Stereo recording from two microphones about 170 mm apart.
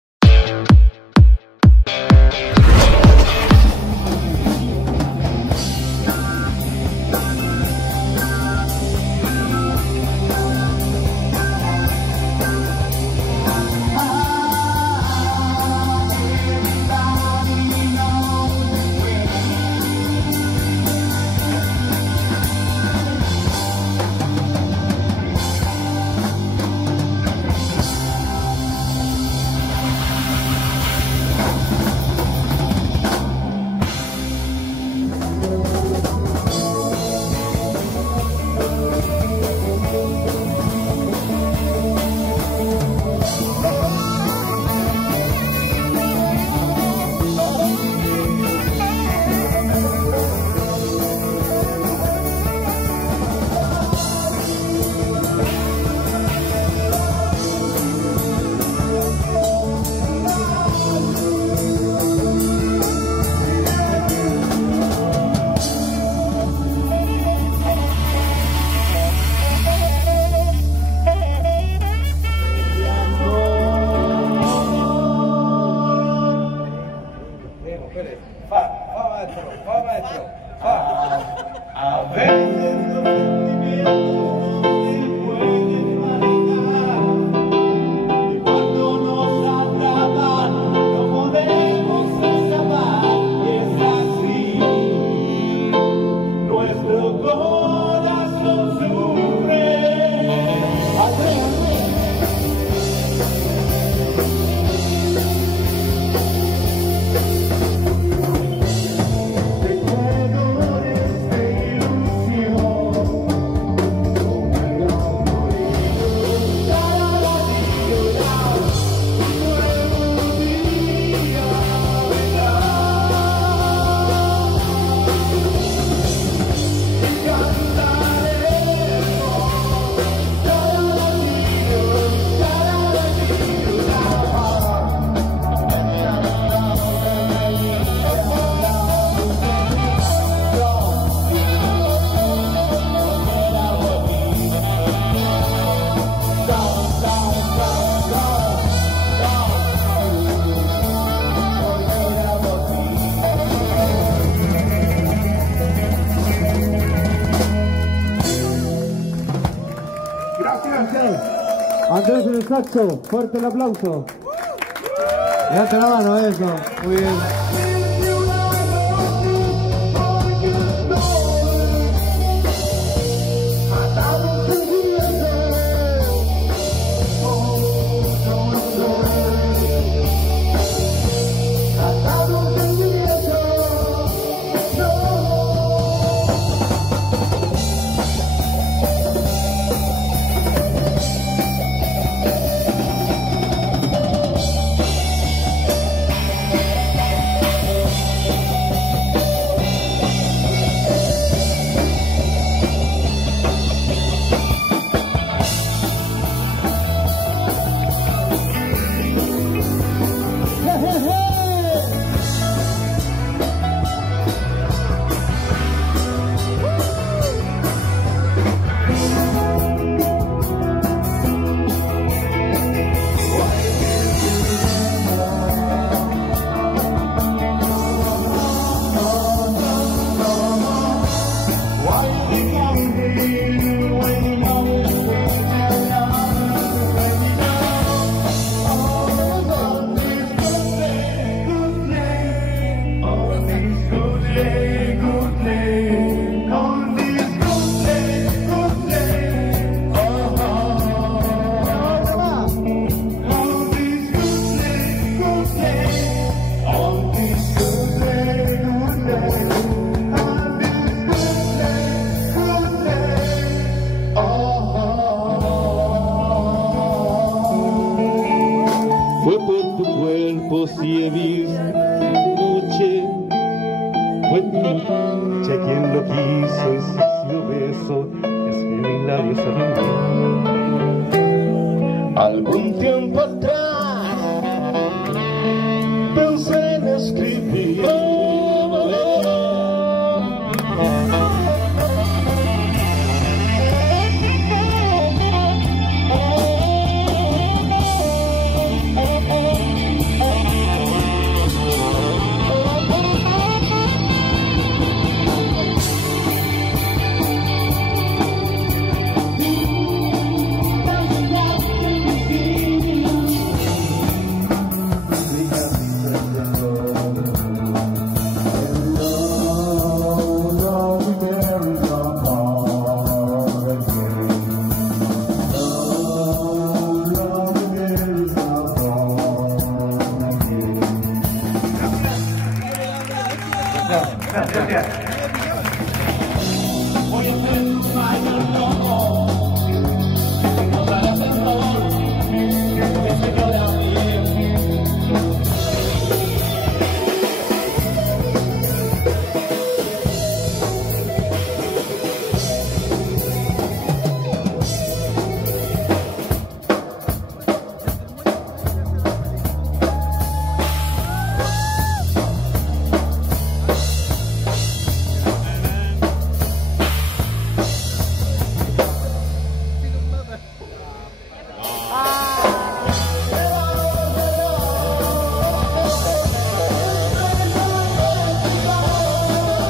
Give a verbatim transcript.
Andrés en el saxo, fuerte el aplauso. Levanta la mano, eso, muy bien. Fue por tu cuerpo si he visto noche, fue tu noche quien lo quiso, ese sido beso, es que mis labios saben. Algún tiempo atrás pensé en escribir Gracias. Voy a hacer un baile loco, no sabes el dolor que se llora a mí.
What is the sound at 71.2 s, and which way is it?
Music, 50° right (ahead or behind).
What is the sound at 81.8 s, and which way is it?
Music, 45° right (ahead or behind).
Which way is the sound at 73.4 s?
35° right (ahead or behind).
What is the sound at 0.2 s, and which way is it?
Music, centre (ahead or behind).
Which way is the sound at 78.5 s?
45° right (ahead or behind).